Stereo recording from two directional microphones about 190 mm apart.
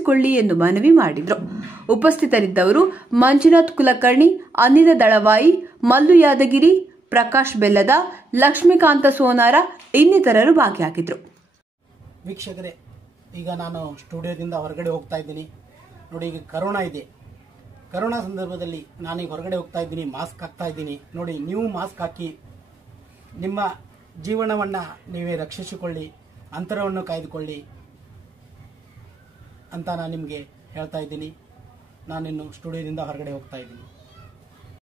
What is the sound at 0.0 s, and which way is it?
A woman's voice, 10° right (ahead or behind).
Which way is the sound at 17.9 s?
15° right (ahead or behind).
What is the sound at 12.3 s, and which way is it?
A woman's voice, 15° right (ahead or behind).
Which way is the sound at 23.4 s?
15° right (ahead or behind).